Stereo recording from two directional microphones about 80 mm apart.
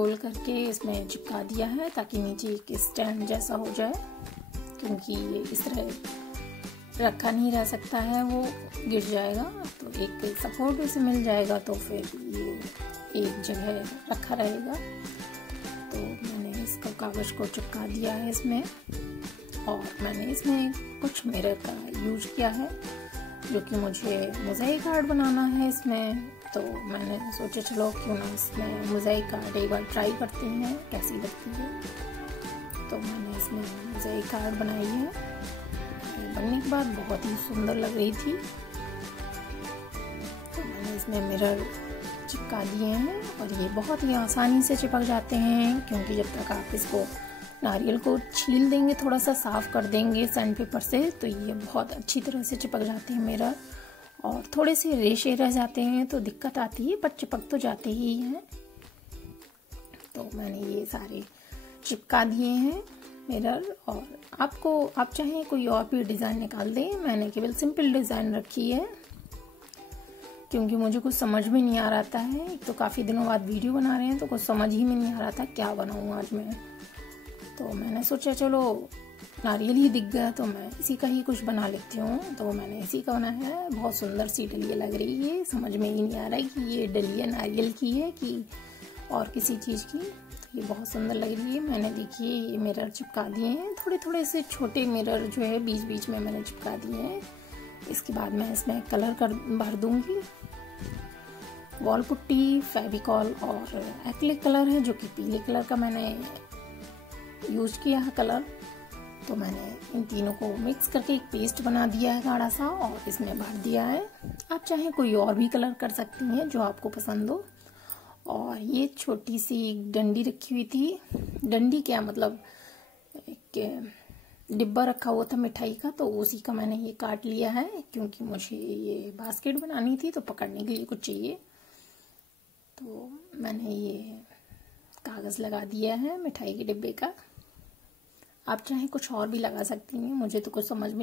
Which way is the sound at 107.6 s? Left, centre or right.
Left.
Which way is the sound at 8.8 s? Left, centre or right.
Left.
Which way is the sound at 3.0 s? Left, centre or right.
Left.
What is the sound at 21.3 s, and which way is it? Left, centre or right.
A woman's voice, left.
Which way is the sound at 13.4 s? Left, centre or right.
Left.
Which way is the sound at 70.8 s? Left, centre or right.
Left.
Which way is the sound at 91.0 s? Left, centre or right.
Left.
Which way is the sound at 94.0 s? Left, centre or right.
Left.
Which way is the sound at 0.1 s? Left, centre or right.
Left.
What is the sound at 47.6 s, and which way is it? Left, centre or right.
Speech, left.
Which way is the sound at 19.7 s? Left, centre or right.
Left.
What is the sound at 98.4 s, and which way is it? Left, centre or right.
Speech, left.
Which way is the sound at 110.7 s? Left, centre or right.
Left.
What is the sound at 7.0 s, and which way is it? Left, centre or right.
Speech, left.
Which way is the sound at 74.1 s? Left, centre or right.
Left.